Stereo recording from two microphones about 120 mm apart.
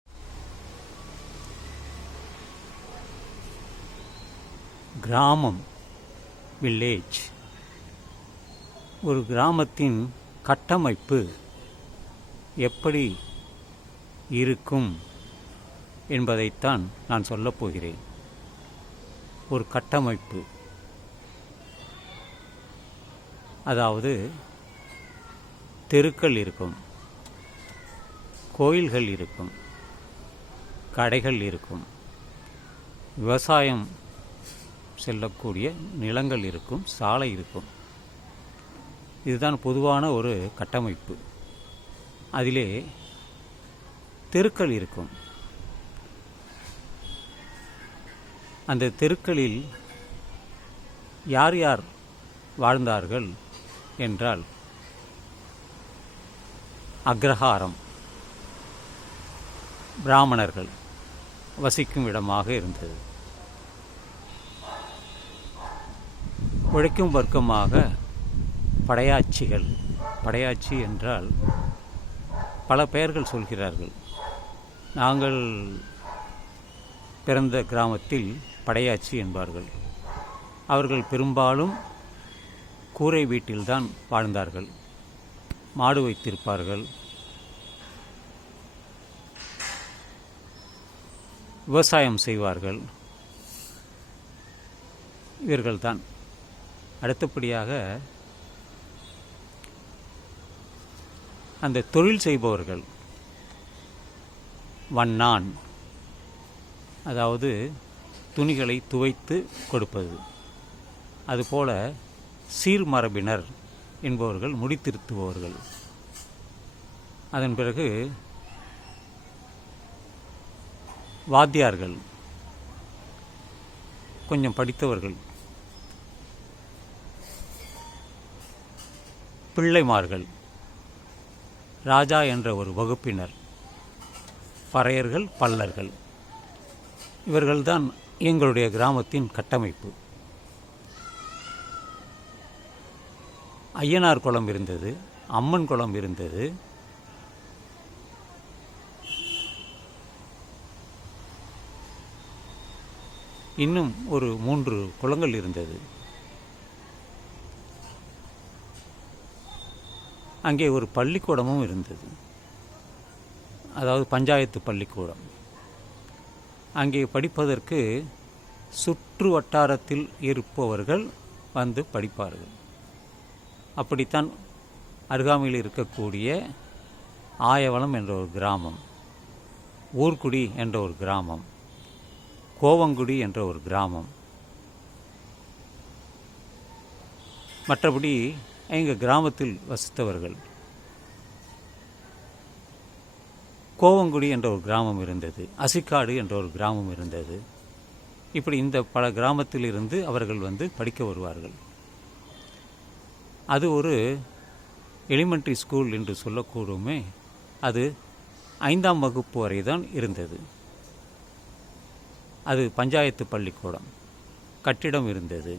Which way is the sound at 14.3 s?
15° left (ahead or behind).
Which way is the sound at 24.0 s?
15° left (ahead or behind).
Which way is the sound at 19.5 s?
15° left (ahead or behind).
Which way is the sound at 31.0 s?
10° left (ahead or behind).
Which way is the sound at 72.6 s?
15° left (ahead or behind).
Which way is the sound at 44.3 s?
10° left (ahead or behind).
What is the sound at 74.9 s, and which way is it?
Speech, 10° left (ahead or behind).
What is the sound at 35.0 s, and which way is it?
Speech, 15° left (ahead or behind).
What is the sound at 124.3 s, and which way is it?
Speech, 5° left (ahead or behind).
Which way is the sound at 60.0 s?
10° left (ahead or behind).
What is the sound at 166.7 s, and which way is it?
A man's voice, 5° left (ahead or behind).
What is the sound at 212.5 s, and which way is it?
Speech, centre (ahead or behind).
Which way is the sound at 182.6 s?
Centre (ahead or behind).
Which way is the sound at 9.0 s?
15° left (ahead or behind).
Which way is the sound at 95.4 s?
10° left (ahead or behind).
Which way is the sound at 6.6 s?
15° left (ahead or behind).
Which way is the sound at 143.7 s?
5° left (ahead or behind).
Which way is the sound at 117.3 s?
10° left (ahead or behind).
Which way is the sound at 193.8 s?
Centre (ahead or behind).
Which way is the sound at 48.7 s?
15° left (ahead or behind).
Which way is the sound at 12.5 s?
15° left (ahead or behind).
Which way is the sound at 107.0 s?
10° left (ahead or behind).